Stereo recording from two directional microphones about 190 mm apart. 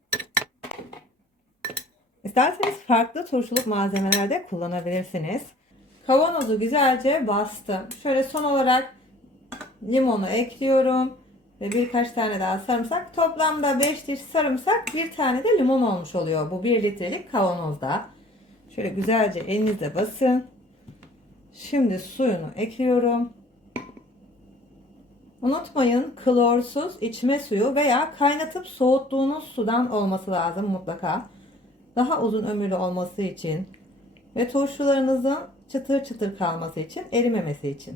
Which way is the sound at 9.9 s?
25° left (ahead or behind).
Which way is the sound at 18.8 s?
35° left (ahead or behind).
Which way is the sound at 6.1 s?
30° left (ahead or behind).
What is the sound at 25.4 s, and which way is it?
Speech, 25° left (ahead or behind).